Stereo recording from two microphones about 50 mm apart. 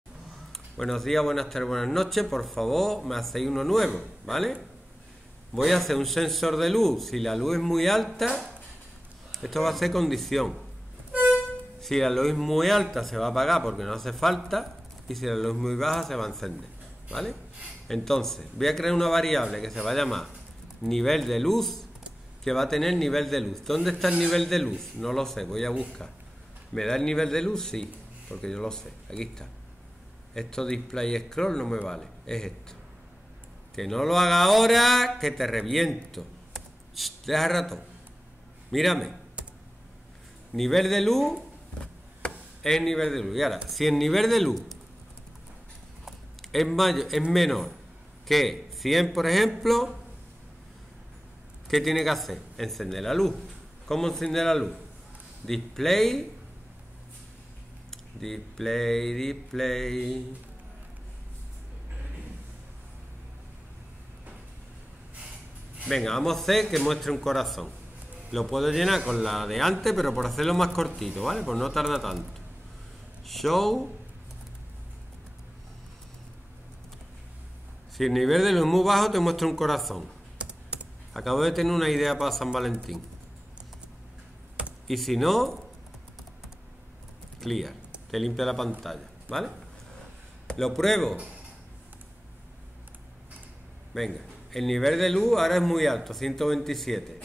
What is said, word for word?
Buenos días, buenas tardes, buenas noches. Por favor, me hacéis uno nuevo, ¿vale? Voy a hacer un sensor de luz. Si la luz es muy alta, esto va a ser condición. Si la luz es muy alta, se va a apagar porque no hace falta. Y si la luz es muy baja, se va a encender, ¿vale? Entonces, voy a crear una variable que se va a llamar nivel de luz, que va a tener nivel de luz. ¿Dónde está el nivel de luz? No lo sé, voy a buscar. ¿Me da el nivel de luz? Sí, porque yo lo sé. Aquí está. Esto display scroll no me vale. Es esto. Que no lo haga ahora, que te reviento. Shh, deja ratón. Mírame. Nivel de luz es nivel de luz. Y ahora, si el nivel de luz es mayor, es menor que cien, por ejemplo, ¿qué tiene que hacer? Encender la luz. ¿Cómo encender la luz? Display. Display, display. Venga, vamos a hacer que muestre un corazón. Lo puedo llenar con la de antes, pero por hacerlo más cortito, ¿vale? Pues no tarda tanto. Show. Si el nivel de luz es muy bajo, te muestra un corazón. Acabo de tener una idea para San Valentín. Y si no, clear. Te limpia la pantalla, ¿vale? Lo pruebo. Venga, el nivel de luz ahora es muy alto, ciento veintisiete.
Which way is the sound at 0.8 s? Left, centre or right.
Centre.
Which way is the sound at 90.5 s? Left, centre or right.
Centre.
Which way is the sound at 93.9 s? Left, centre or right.
Centre.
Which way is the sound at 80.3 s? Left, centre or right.
Right.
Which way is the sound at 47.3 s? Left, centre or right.
Centre.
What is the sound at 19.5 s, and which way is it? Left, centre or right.
Speech, centre.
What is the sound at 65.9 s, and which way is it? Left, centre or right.
A man's voice, centre.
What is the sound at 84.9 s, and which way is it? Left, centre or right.
A man's voice, centre.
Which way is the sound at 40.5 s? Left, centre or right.
Centre.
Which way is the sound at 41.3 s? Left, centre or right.
Left.